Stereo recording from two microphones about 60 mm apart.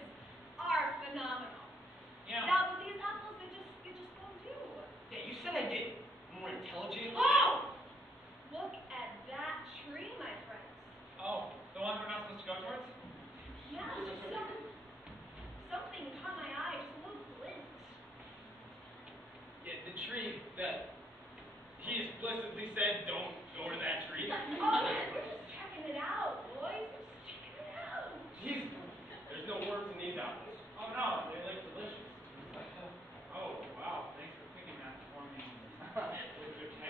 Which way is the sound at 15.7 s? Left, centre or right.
Centre.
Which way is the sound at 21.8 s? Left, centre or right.
Right.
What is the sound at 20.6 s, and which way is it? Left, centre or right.
A man's voice, right.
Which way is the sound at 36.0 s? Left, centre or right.
Right.